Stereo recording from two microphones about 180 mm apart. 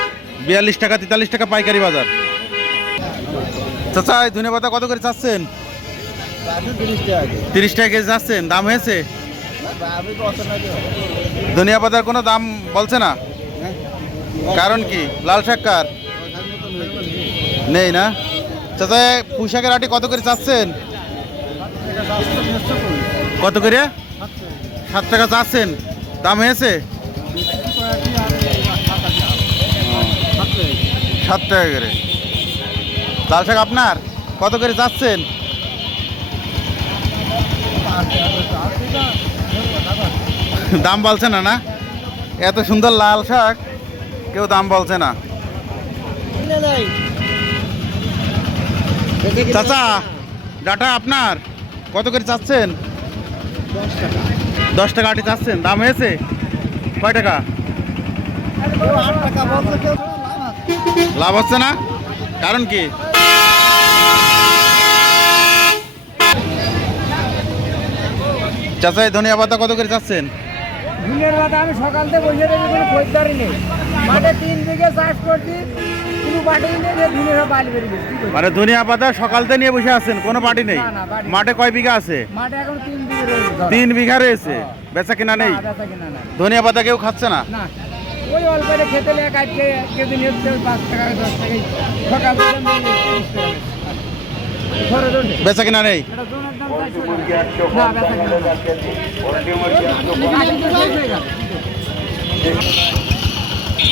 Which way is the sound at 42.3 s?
5° right (ahead or behind).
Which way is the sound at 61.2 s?
5° right (ahead or behind).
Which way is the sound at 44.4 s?
15° left (ahead or behind).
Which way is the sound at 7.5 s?
Centre (ahead or behind).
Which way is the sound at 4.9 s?
10° right (ahead or behind).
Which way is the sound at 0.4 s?
20° right (ahead or behind).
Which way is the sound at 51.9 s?
20° right (ahead or behind).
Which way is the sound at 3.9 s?
10° left (ahead or behind).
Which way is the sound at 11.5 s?
Centre (ahead or behind).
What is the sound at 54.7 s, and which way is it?
Speech, 10° right (ahead or behind).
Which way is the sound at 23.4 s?
10° right (ahead or behind).